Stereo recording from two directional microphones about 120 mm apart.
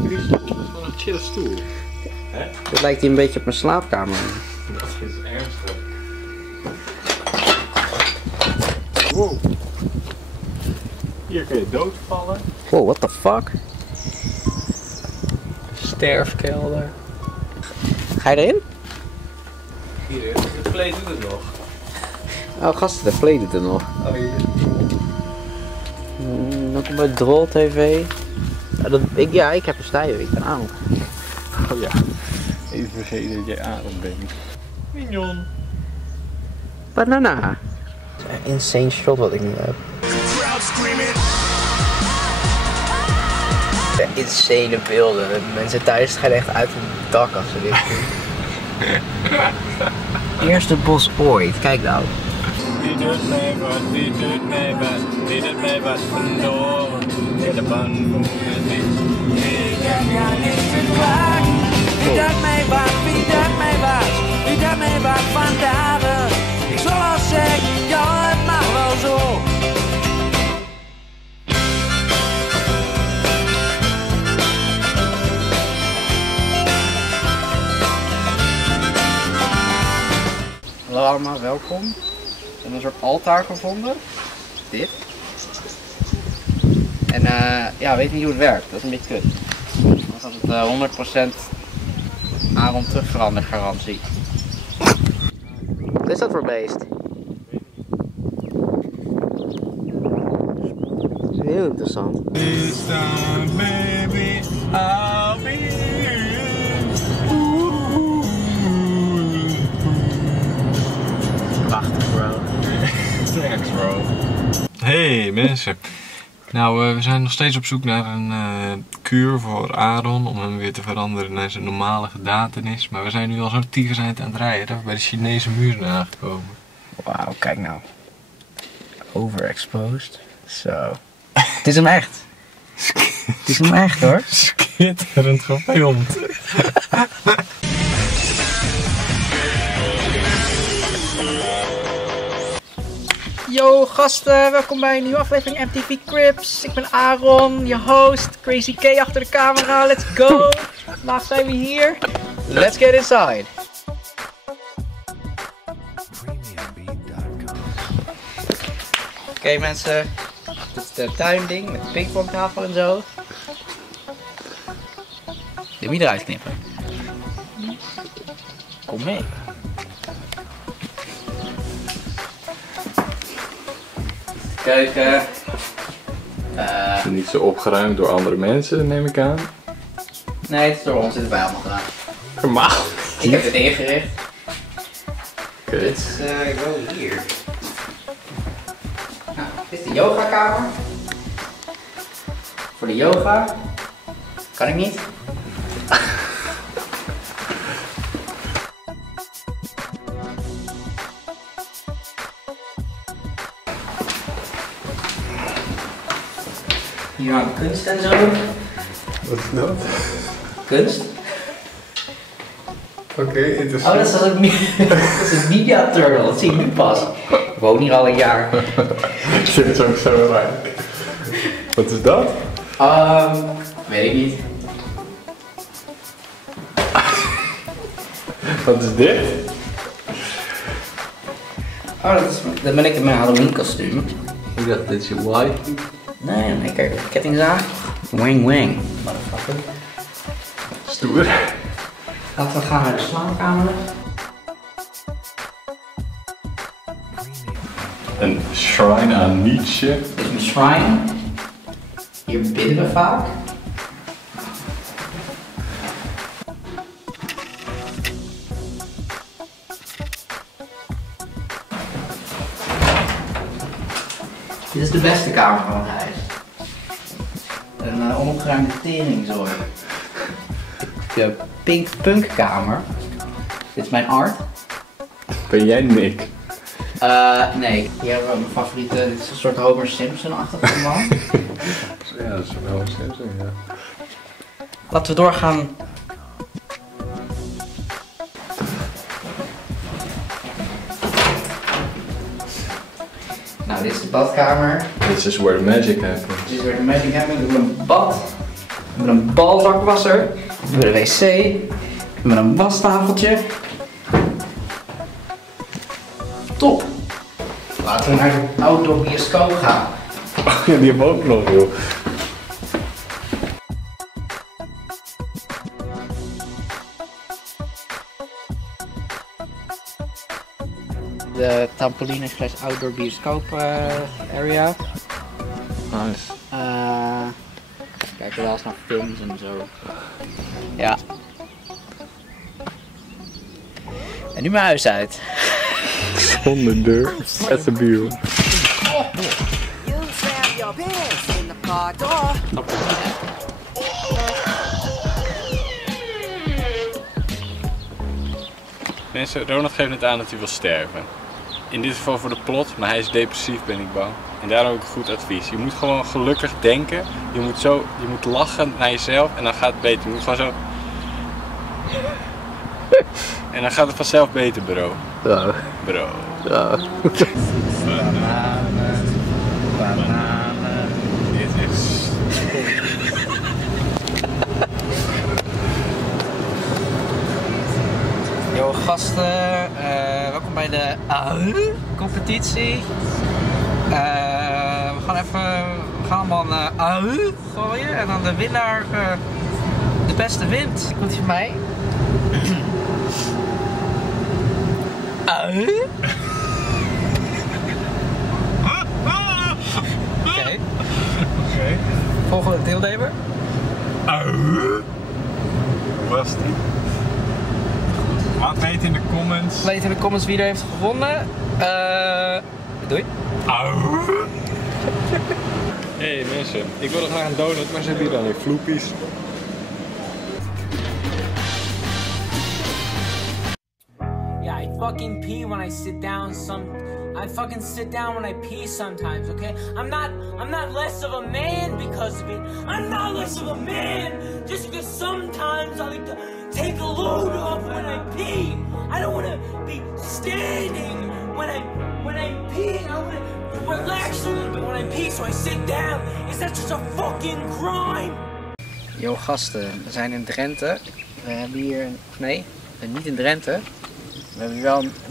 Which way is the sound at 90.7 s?
10° left (ahead or behind).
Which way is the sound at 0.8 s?
10° right (ahead or behind).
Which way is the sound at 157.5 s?
Centre (ahead or behind).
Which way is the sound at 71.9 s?
Centre (ahead or behind).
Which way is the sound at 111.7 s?
15° left (ahead or behind).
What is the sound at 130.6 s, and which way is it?
Speech, 5° left (ahead or behind).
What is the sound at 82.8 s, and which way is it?
Speech, 10° left (ahead or behind).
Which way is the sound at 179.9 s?
Centre (ahead or behind).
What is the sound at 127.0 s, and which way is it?
Speech, centre (ahead or behind).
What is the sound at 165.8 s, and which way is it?
Speech, 5° left (ahead or behind).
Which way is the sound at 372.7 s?
15° right (ahead or behind).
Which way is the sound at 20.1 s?
20° right (ahead or behind).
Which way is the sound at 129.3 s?
Centre (ahead or behind).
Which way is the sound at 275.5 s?
20° right (ahead or behind).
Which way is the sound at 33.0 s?
Centre (ahead or behind).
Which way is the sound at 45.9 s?
5° right (ahead or behind).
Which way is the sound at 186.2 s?
Centre (ahead or behind).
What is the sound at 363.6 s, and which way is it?
Speech, centre (ahead or behind).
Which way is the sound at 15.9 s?
15° left (ahead or behind).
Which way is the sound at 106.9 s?
20° left (ahead or behind).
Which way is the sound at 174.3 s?
Centre (ahead or behind).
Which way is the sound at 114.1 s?
20° left (ahead or behind).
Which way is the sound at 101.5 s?
10° right (ahead or behind).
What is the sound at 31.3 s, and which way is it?
Music, 15° left (ahead or behind).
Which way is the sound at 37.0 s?
10° right (ahead or behind).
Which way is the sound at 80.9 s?
10° left (ahead or behind).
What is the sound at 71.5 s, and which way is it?
Music, centre (ahead or behind).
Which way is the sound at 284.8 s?
Centre (ahead or behind).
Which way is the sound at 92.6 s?
10° left (ahead or behind).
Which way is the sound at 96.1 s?
5° right (ahead or behind).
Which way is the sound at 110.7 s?
20° left (ahead or behind).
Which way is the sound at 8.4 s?
5° right (ahead or behind).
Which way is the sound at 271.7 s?
25° left (ahead or behind).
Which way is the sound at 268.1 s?
Centre (ahead or behind).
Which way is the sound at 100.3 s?
35° right (ahead or behind).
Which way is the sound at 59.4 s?
Centre (ahead or behind).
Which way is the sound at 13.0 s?
15° right (ahead or behind).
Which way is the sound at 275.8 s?
5° right (ahead or behind).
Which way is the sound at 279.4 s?
35° right (ahead or behind).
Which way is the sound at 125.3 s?
25° right (ahead or behind).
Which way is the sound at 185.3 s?
Centre (ahead or behind).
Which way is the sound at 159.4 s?
Centre (ahead or behind).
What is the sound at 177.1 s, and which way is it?
Speech, centre (ahead or behind).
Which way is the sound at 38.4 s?
45° right (ahead or behind).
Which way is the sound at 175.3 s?
Centre (ahead or behind).